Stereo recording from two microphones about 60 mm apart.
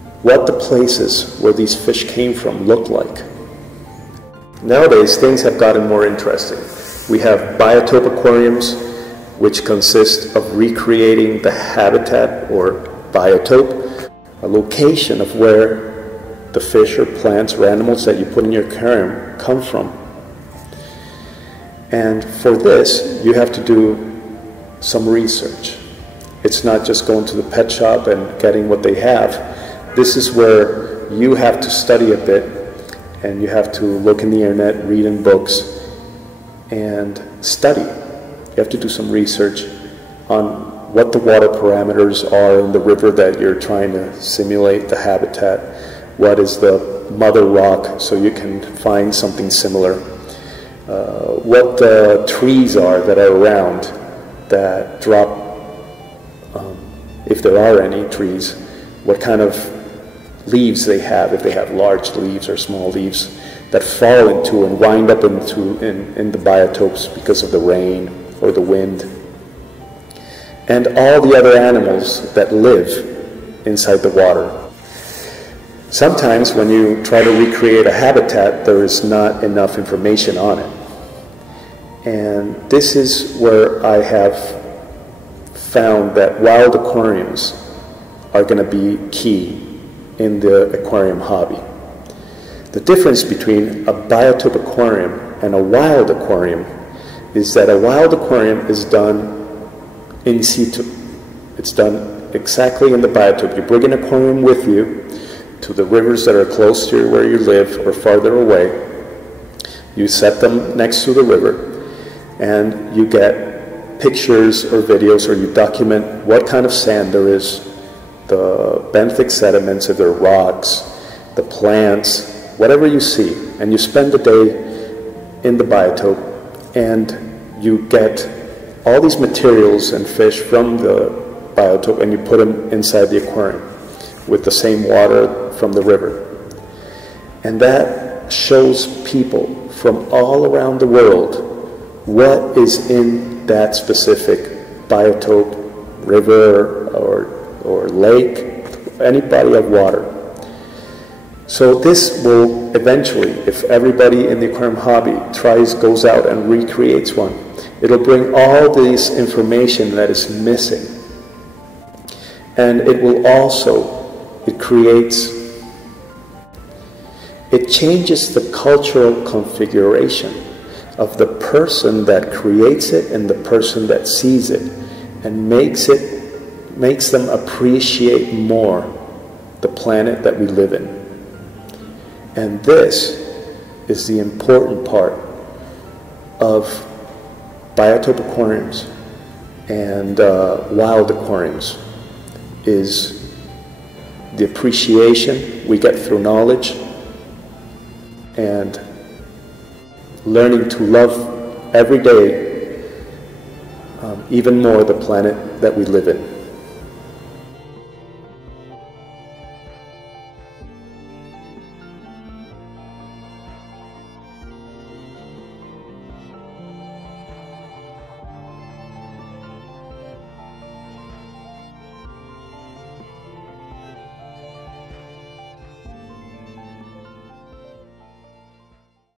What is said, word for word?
what the places where these fish came from look like. Nowadays, things have gotten more interesting. We have biotope aquariums, which consist of recreating the habitat or biotope, a location of where the fish or plants or animals that you put in your aquarium come from. And for this, you have to do some research. It's not just going to the pet shop and getting what they have. This is where you have to study a bit, and you have to look in the internet, read in books, and study. You have to do some research on what the water parameters are in the river that you're trying to simulate the habitat. What is the mother rock, so you can find something similar. Uh, what the trees are that are around that drop, um, if there are any trees, what kind of leaves they have, if they have large leaves or small leaves that fall into and wind up into in, in the biotopes because of the rain or the wind. And all the other animals that live inside the water. Sometimes when you try to recreate a habitat, there is not enough information on it. And this is where I have found that wild aquariums are going to be key in the aquarium hobby. The difference between a biotope aquarium and a wild aquarium is that a wild aquarium is done in situ. It's done exactly in the biotope. You bring an aquarium with you to the rivers that are close to where you live or farther away. You set them next to the river, and you get pictures or videos, or you document what kind of sand there is, the benthic sediments, if there are rocks, the plants, whatever you see, and you spend the day in the biotope, and you get all these materials and fish from the biotope, and you put them inside the aquarium with the same water from the river. And that shows people from all around the world what is in that specific biotope, river, or, or lake, any body of water. So this will eventually, if everybody in the aquarium hobby tries, goes out and recreates one, it'll bring all this information that is missing. And it will also, it creates, it changes the cultural configuration of the person that creates it and the person that sees it, and makes it, makes them appreciate more the planet that we live in. And this is the important part of biotope aquariums and uh, wild aquariums, is the appreciation we get through knowledge and learning to love every day um, even more the planet that we live in.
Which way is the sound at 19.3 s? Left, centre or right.
Centre.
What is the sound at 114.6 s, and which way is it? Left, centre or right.
A man's voice, centre.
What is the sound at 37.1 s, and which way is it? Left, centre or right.
A man's voice, centre.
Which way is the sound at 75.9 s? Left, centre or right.
Centre.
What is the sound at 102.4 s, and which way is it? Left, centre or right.
A man's voice, centre.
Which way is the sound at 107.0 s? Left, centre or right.
Centre.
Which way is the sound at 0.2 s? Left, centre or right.
Centre.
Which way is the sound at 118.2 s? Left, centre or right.
Centre.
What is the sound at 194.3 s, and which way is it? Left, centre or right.
A man's voice, centre.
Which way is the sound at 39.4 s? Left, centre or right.
Centre.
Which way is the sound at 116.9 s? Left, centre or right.
Centre.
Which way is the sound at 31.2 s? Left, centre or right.
Centre.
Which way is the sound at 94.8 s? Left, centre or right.
Centre.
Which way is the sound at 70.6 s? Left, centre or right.
Centre.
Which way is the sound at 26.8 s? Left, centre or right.
Centre.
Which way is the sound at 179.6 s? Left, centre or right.
Centre.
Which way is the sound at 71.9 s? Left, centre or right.
Centre.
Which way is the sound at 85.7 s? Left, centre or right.
Centre.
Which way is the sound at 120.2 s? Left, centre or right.
Centre.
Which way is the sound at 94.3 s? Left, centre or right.
Centre.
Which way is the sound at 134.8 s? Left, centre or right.
Left.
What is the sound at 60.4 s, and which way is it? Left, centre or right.
A man's voice, centre.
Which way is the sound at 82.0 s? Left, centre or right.
Centre.